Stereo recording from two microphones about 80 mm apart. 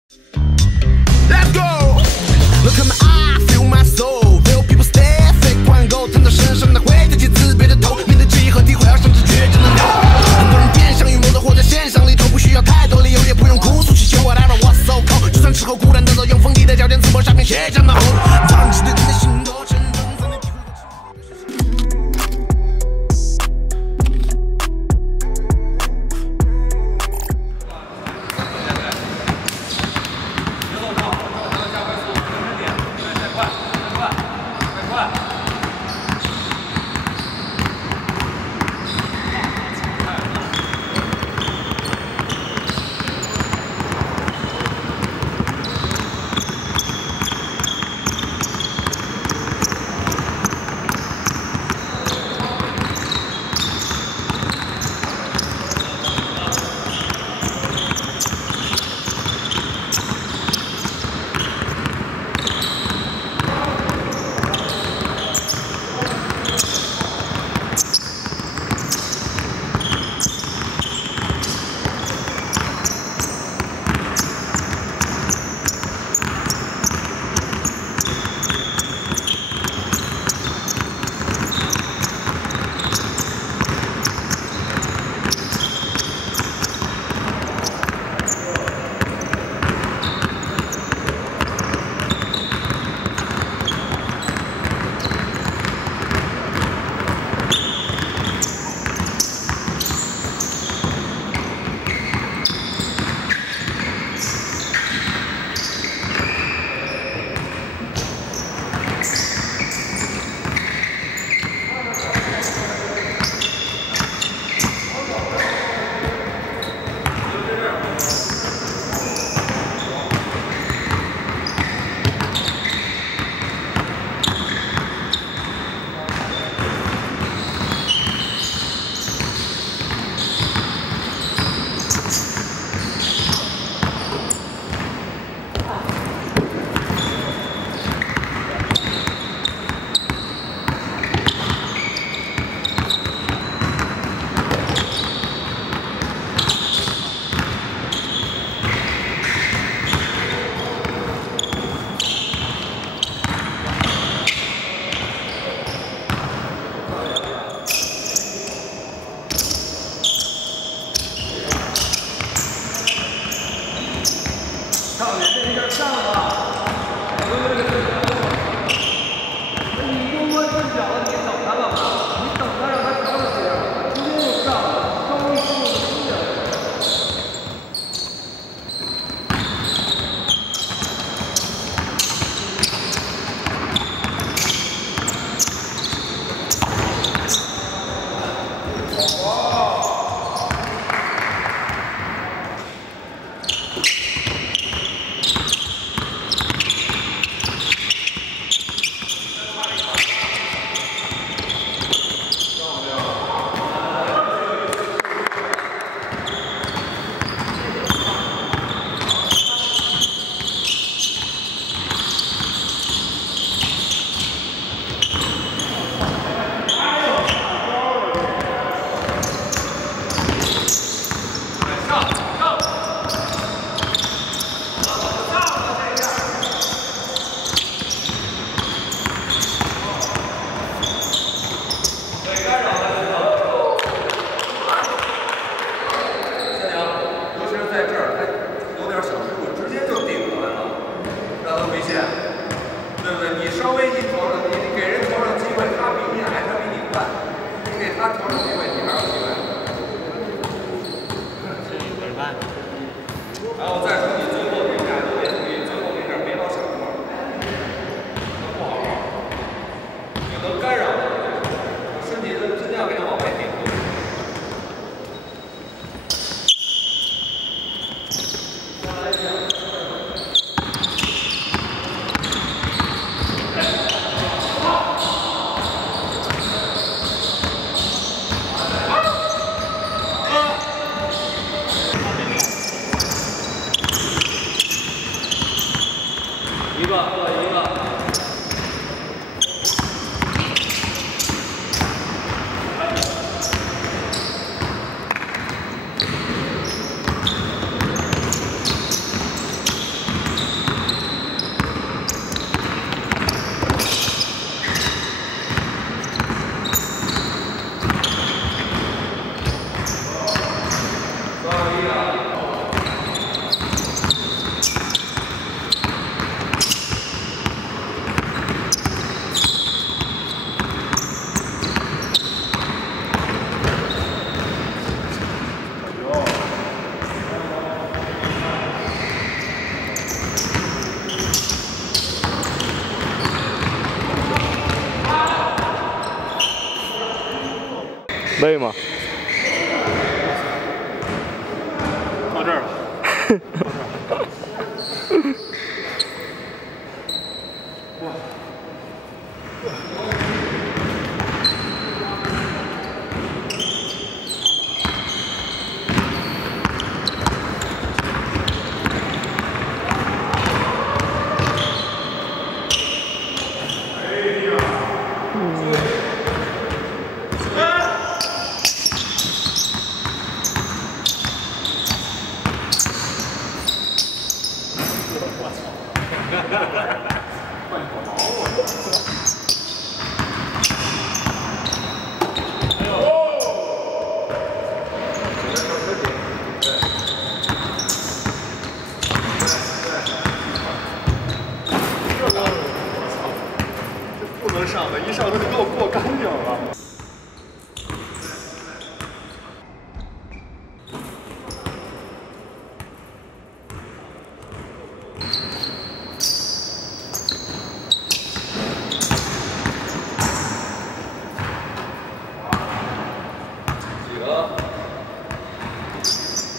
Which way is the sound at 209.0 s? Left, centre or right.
Centre.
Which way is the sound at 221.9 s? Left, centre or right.
Centre.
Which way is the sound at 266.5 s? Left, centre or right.
Centre.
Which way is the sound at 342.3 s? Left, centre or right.
Centre.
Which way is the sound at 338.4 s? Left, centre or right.
Centre.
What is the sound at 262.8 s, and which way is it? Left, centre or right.
Basketball bounce, centre.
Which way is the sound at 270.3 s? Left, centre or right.
Centre.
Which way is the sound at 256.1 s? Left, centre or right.
Centre.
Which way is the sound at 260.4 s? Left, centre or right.
Centre.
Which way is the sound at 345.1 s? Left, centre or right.
Centre.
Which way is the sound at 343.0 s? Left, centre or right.
Centre.